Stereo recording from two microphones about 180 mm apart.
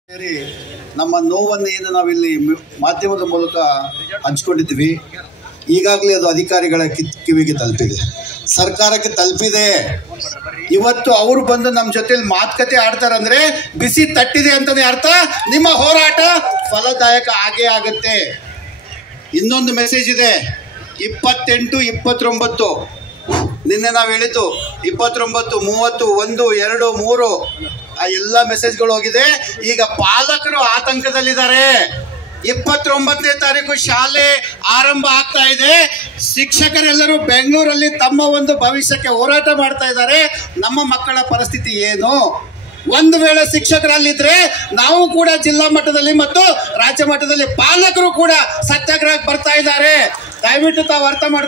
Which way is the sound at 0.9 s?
90° left.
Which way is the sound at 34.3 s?
30° left (ahead or behind).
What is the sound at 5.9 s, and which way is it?
A man's voice, 40° left (ahead or behind).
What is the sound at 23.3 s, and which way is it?
A man's voice, 25° left (ahead or behind).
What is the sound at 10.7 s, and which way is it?
A man's voice, 90° left.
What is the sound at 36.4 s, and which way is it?
A man's voice, 60° left (ahead or behind).